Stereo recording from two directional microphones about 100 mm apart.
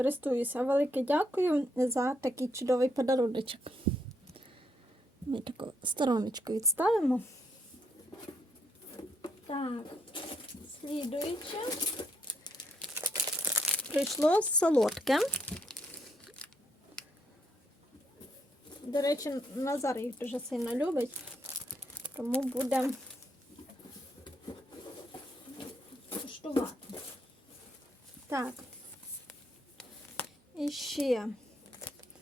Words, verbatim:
Користуюся. Велике дякую за такий чудовий подаруночок. Ми таку стороночку відставимо. Так, слідуюче. Прийшло солодке. До речі, Назар їх дуже сильно любить, тому буде куштувати. Так. І ще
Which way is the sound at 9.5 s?
65° left (ahead or behind).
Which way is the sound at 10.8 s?
75° left (ahead or behind).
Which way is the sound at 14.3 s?
10° left (ahead or behind).